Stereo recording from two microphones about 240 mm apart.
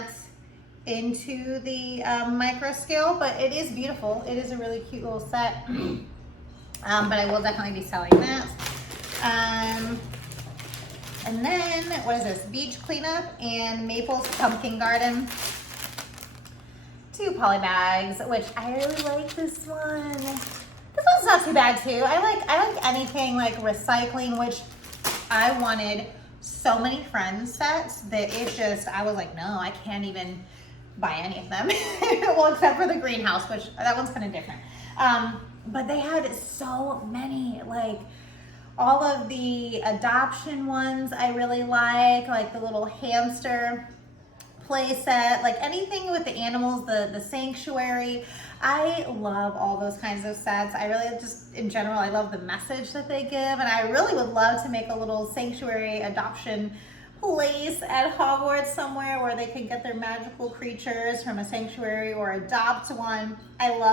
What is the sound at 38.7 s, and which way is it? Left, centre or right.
A woman's voice, centre.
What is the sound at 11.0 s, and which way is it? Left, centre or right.
A woman's voice, centre.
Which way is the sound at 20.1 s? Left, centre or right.
Centre.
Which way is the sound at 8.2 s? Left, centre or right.
Centre.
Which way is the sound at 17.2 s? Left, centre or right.
Centre.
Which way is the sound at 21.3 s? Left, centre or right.
Centre.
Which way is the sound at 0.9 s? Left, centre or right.
Centre.